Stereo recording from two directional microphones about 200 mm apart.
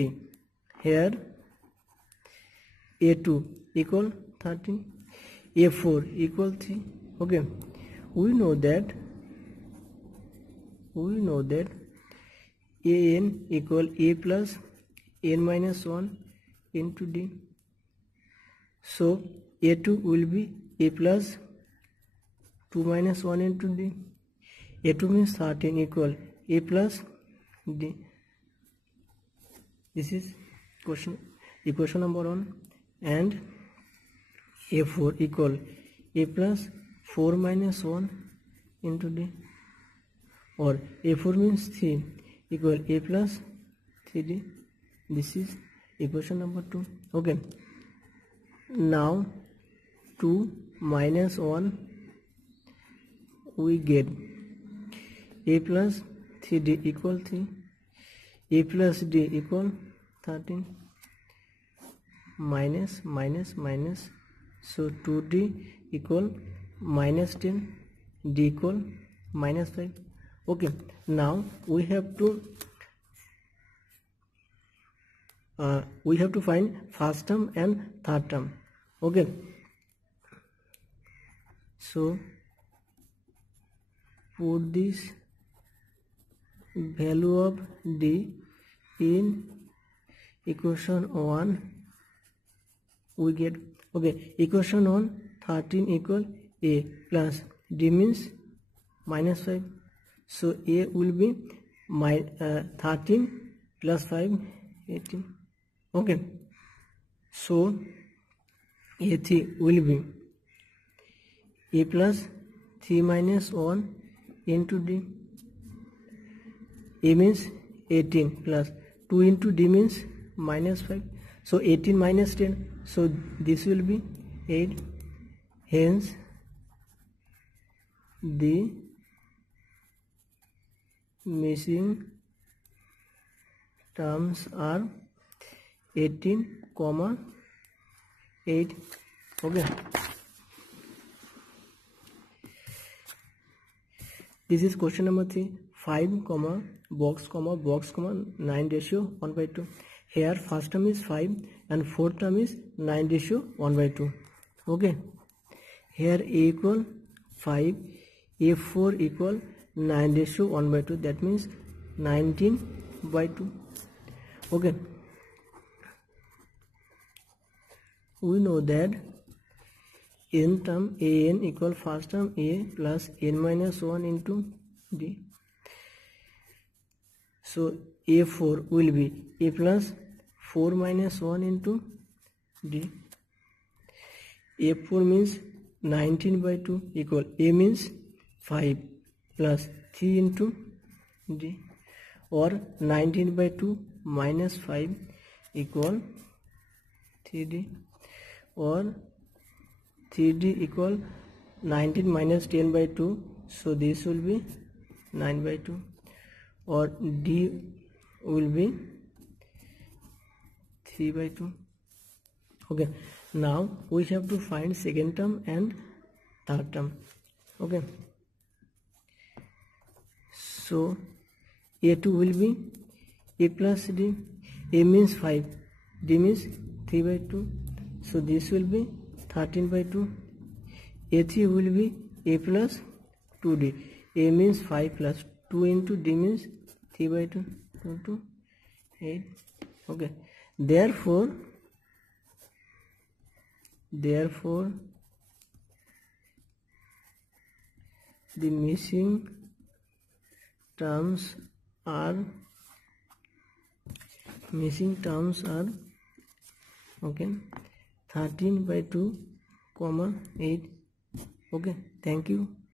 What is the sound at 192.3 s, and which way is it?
Speech, centre (ahead or behind).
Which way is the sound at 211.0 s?
Centre (ahead or behind).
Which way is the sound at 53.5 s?
Centre (ahead or behind).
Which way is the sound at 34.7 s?
Centre (ahead or behind).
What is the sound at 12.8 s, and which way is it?
Speech, centre (ahead or behind).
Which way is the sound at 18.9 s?
Centre (ahead or behind).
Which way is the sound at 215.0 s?
Centre (ahead or behind).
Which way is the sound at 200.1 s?
Centre (ahead or behind).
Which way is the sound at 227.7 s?
5° left (ahead or behind).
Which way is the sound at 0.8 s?
Centre (ahead or behind).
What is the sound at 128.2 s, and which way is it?
A woman's voice, centre (ahead or behind).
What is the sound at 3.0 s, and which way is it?
A woman's voice, centre (ahead or behind).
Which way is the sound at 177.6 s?
Centre (ahead or behind).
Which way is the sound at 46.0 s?
Centre (ahead or behind).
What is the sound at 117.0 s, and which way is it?
A man's voice, centre (ahead or behind).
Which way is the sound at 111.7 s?
Centre (ahead or behind).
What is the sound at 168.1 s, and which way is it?
Speech, centre (ahead or behind).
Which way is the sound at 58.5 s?
Centre (ahead or behind).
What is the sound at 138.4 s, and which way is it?
Speech, centre (ahead or behind).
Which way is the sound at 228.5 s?
Centre (ahead or behind).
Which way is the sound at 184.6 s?
Centre (ahead or behind).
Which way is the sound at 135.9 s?
Centre (ahead or behind).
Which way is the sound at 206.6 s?
Centre (ahead or behind).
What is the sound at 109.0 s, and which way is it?
Speech, centre (ahead or behind).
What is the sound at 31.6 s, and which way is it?
A man's voice, centre (ahead or behind).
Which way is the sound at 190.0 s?
Centre (ahead or behind).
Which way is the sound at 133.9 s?
Centre (ahead or behind).